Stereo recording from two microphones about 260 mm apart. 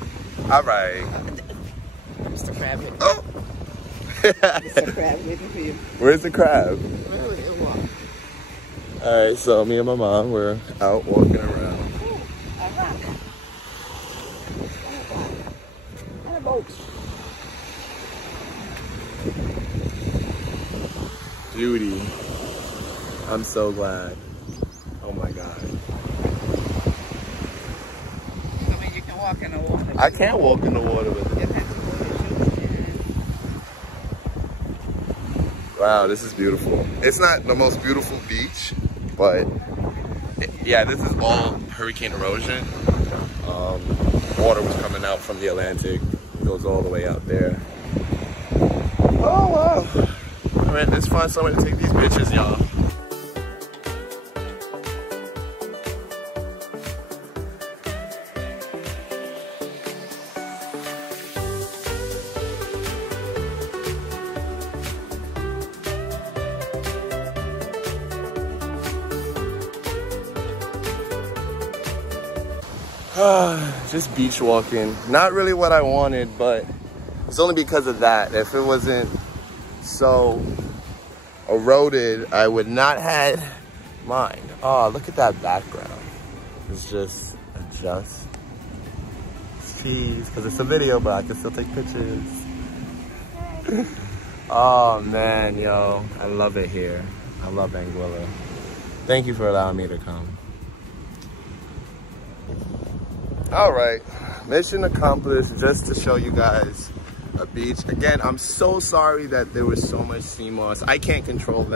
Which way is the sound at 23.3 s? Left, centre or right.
Centre.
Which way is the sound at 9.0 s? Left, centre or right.
Left.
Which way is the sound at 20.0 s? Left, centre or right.
Left.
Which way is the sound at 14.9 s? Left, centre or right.
Left.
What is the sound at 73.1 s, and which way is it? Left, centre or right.
Speech, centre.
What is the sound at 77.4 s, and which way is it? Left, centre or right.
Speech, centre.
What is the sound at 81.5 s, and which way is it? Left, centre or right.
Speech, centre.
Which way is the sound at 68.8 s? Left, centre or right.
Centre.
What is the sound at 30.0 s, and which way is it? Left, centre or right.
Speech, centre.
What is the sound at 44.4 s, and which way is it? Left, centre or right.
Boat, centre.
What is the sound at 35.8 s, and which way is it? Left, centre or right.
Speech, centre.